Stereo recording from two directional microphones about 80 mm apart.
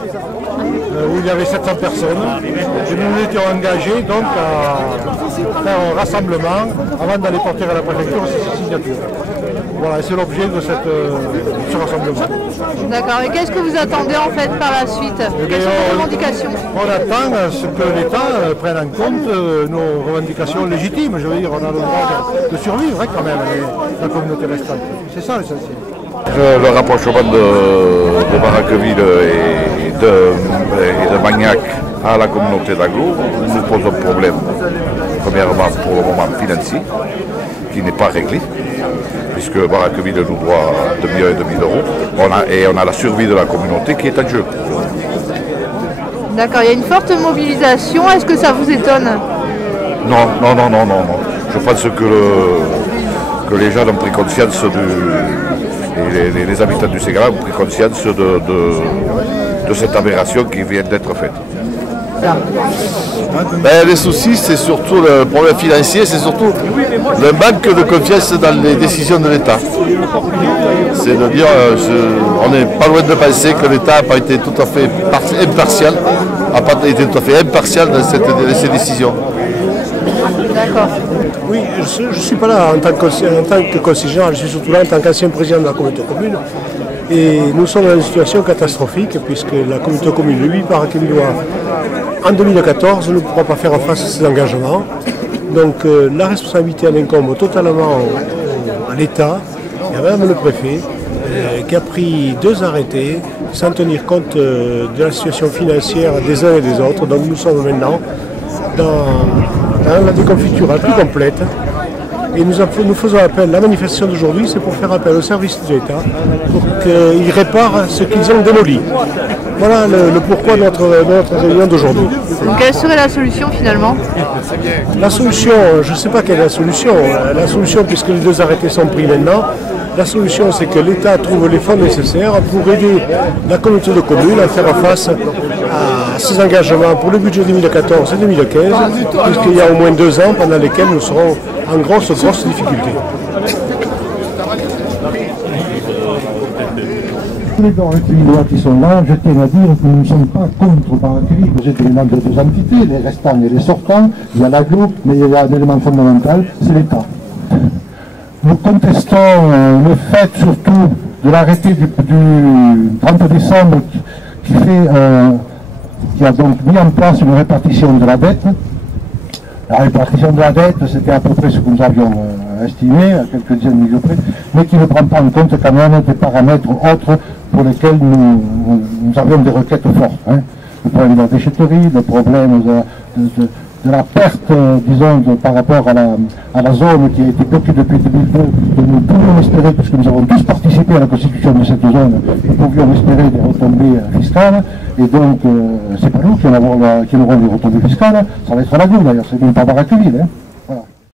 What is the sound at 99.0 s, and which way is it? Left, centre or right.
A man's voice, centre.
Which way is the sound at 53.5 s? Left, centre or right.
Centre.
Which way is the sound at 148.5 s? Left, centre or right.
Left.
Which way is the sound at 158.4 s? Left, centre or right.
Centre.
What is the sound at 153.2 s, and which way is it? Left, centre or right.
A man's voice, left.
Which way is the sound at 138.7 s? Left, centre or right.
Left.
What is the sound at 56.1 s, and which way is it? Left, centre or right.
Speech, centre.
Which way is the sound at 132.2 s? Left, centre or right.
Centre.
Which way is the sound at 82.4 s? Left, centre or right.
Centre.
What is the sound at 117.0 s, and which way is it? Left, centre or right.
Speech, centre.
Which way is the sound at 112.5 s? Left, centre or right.
Centre.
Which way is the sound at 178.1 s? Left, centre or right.
Centre.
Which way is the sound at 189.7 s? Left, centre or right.
Centre.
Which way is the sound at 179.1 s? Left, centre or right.
Centre.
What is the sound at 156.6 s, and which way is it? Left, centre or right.
Speech, left.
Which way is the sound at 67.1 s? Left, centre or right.
Centre.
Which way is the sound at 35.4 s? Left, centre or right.
Centre.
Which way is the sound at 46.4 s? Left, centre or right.
Centre.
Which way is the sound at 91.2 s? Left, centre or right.
Left.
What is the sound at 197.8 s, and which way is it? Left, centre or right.
A man's voice, centre.